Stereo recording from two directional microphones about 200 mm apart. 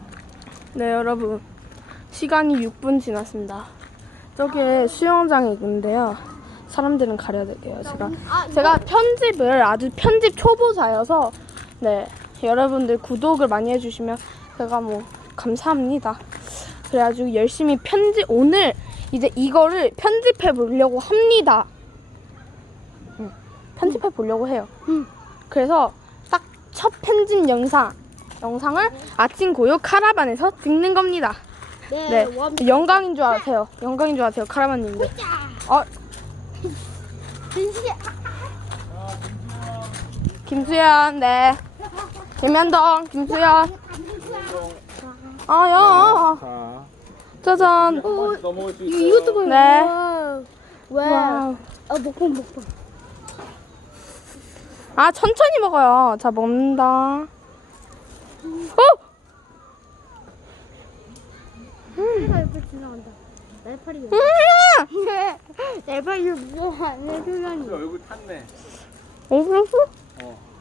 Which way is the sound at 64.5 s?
20° left (ahead or behind).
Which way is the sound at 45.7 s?
20° right (ahead or behind).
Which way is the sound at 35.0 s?
30° left (ahead or behind).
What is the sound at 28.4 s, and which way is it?
Speech, 5° left (ahead or behind).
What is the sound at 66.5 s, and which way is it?
Speech, 20° left (ahead or behind).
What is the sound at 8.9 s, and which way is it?
Speech, 25° right (ahead or behind).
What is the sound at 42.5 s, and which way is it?
A woman's voice, 10° right (ahead or behind).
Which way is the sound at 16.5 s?
Centre (ahead or behind).